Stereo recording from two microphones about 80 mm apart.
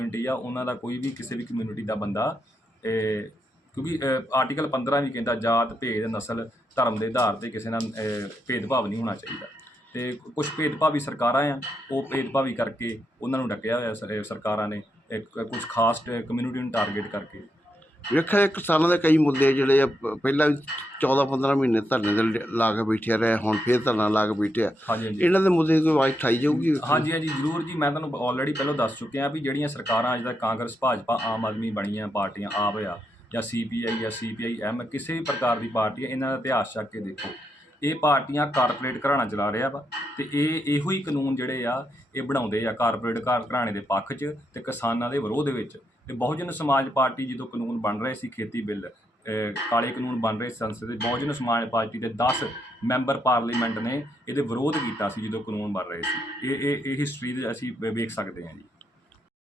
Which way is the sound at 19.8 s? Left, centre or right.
Left.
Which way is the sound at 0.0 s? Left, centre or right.
Left.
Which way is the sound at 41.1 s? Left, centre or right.
Left.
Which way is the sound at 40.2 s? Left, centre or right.
Left.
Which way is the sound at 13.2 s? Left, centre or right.
Left.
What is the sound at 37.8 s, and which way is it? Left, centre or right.
Speech, left.